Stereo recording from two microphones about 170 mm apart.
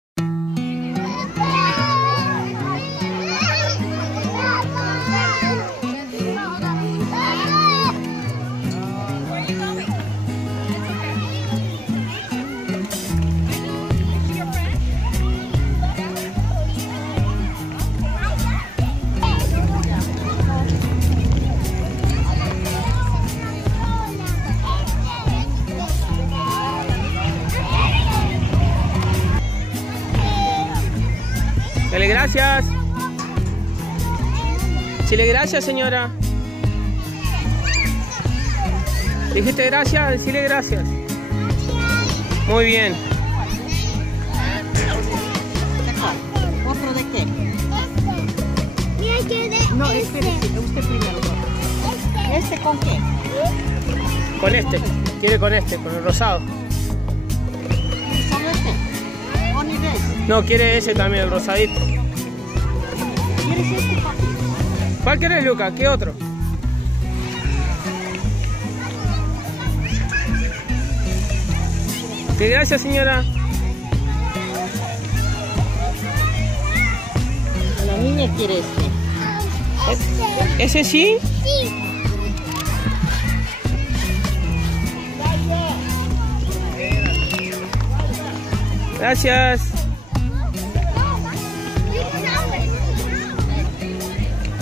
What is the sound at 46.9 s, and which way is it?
Music, 25° left (ahead or behind).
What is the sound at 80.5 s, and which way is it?
Speech, 10° right (ahead or behind).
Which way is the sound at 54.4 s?
15° right (ahead or behind).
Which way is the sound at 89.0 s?
10° right (ahead or behind).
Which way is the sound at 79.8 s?
25° right (ahead or behind).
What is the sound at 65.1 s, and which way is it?
Speech, 15° right (ahead or behind).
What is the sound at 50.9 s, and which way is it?
Speech, centre (ahead or behind).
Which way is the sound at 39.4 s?
20° right (ahead or behind).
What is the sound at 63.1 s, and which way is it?
Music, centre (ahead or behind).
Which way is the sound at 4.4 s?
5° right (ahead or behind).